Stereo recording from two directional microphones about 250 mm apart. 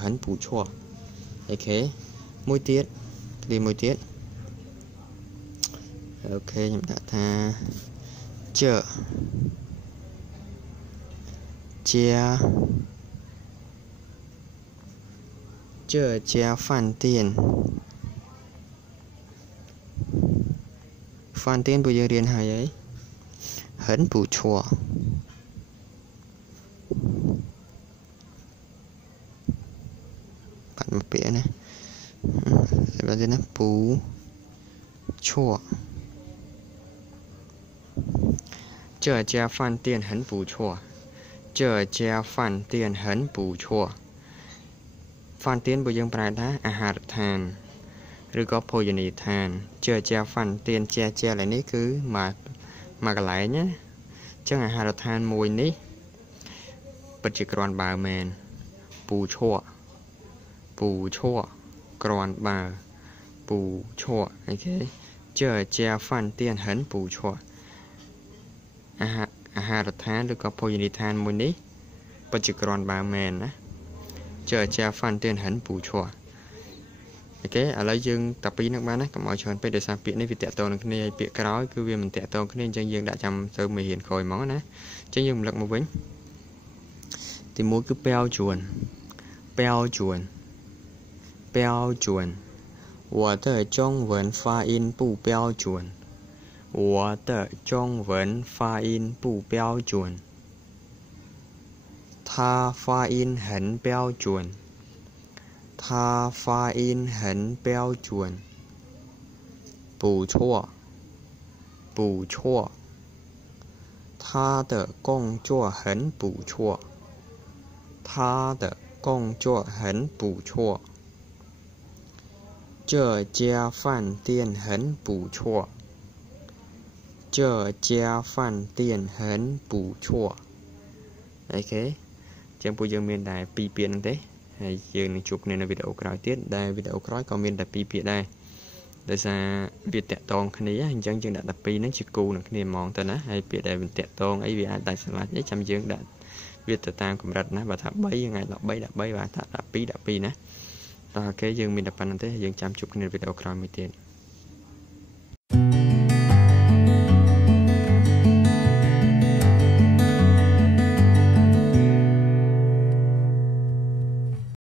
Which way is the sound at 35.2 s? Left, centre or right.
Right.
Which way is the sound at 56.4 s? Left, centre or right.
Centre.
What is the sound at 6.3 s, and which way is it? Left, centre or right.
Speech, right.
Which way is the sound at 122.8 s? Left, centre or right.
Right.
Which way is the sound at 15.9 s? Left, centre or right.
Right.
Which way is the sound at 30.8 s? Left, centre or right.
Right.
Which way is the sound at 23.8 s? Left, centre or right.
Right.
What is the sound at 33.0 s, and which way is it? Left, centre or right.
Speech, right.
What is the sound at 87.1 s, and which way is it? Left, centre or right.
Speech, centre.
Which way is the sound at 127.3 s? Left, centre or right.
Right.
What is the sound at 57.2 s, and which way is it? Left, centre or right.
Speech, centre.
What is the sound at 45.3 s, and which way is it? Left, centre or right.
Speech, centre.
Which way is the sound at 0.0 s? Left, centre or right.
Right.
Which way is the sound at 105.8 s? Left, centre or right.
Centre.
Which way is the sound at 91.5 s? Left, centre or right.
Centre.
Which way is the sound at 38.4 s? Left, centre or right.
Right.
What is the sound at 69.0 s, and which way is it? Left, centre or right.
Speech, centre.